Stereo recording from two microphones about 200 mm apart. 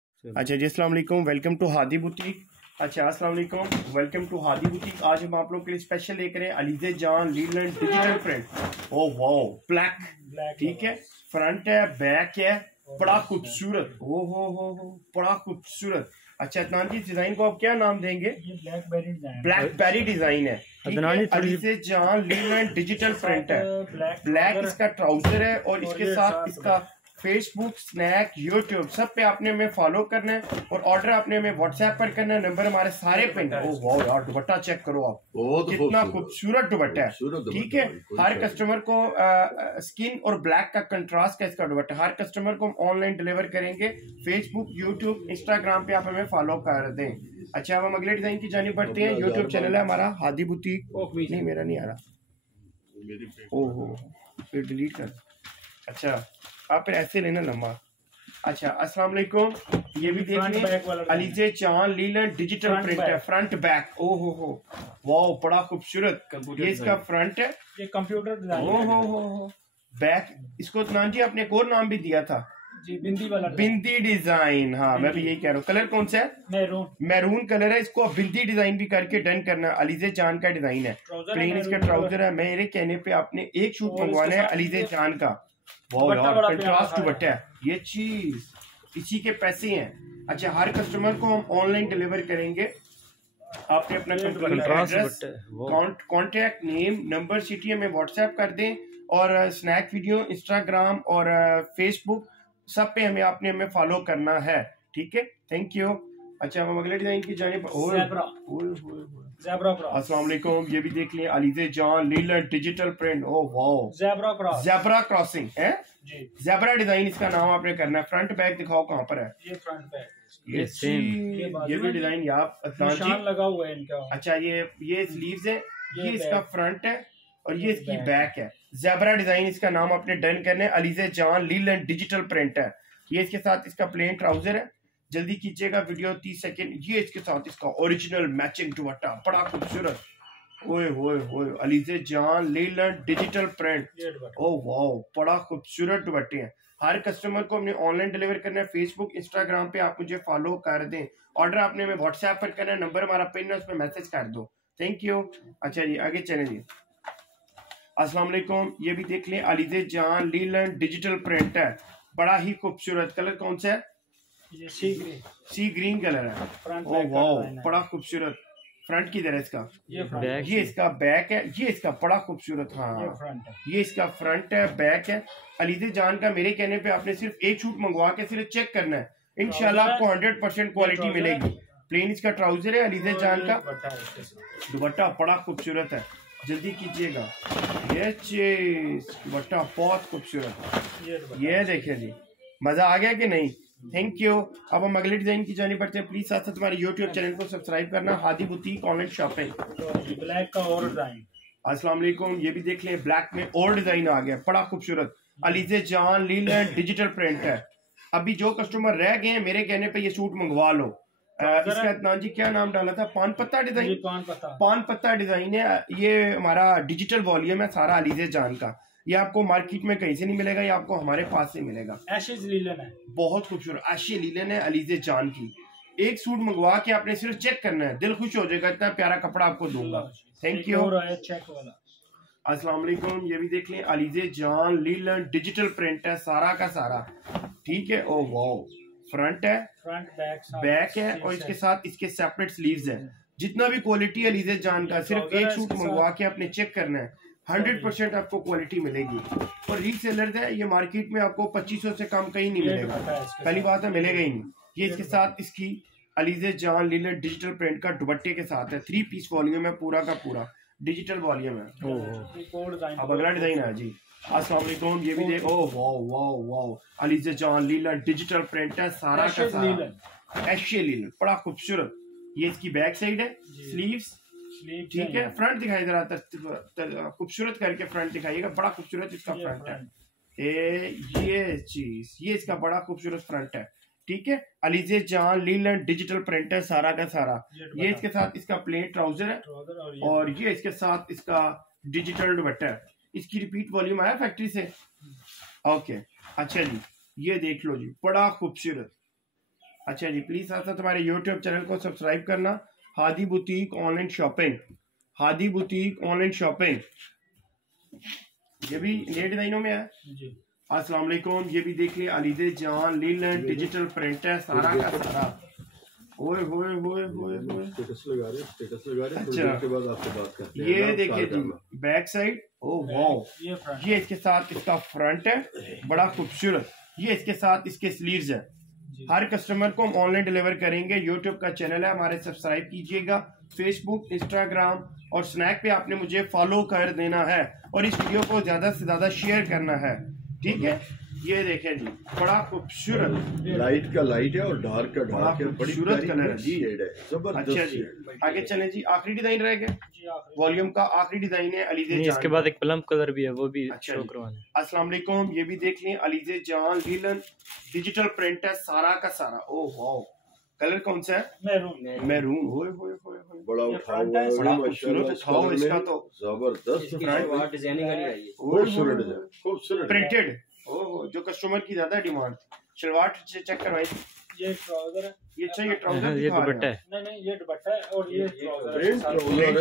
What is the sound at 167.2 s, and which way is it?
Speech, 45° right (ahead or behind).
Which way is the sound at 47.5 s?
45° right (ahead or behind).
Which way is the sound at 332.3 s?
45° right (ahead or behind).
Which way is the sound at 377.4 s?
10° right (ahead or behind).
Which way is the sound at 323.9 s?
40° right (ahead or behind).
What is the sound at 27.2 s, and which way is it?
Speech, 45° right (ahead or behind).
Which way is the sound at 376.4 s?
Centre (ahead or behind).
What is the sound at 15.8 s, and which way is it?
Speech, 50° right (ahead or behind).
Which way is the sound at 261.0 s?
50° right (ahead or behind).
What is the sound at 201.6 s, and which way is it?
A man's voice, 45° right (ahead or behind).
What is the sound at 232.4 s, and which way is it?
A man's voice, 50° right (ahead or behind).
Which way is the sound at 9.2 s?
45° right (ahead or behind).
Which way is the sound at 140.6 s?
50° right (ahead or behind).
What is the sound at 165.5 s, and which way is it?
Speech, 45° right (ahead or behind).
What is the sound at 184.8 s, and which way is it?
Speech, 45° right (ahead or behind).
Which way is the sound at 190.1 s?
45° right (ahead or behind).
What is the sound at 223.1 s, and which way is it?
Speech, 45° right (ahead or behind).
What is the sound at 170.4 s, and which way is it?
Speech, 40° right (ahead or behind).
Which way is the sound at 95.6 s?
45° right (ahead or behind).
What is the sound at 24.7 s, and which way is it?
Speech, 45° right (ahead or behind).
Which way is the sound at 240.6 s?
45° right (ahead or behind).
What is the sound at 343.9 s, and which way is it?
Speech, 50° left (ahead or behind).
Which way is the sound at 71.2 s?
45° right (ahead or behind).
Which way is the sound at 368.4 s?
50° right (ahead or behind).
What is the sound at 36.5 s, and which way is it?
Speech, 50° right (ahead or behind).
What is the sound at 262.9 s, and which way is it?
Speech, 45° right (ahead or behind).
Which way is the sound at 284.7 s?
45° right (ahead or behind).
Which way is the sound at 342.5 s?
45° right (ahead or behind).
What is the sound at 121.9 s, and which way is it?
Speech, 40° right (ahead or behind).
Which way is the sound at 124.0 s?
45° right (ahead or behind).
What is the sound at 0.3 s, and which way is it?
Speech, 50° right (ahead or behind).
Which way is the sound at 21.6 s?
45° right (ahead or behind).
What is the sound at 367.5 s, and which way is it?
A man's voice, 40° left (ahead or behind).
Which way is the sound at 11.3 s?
50° right (ahead or behind).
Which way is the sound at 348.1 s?
50° right (ahead or behind).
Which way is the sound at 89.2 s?
50° right (ahead or behind).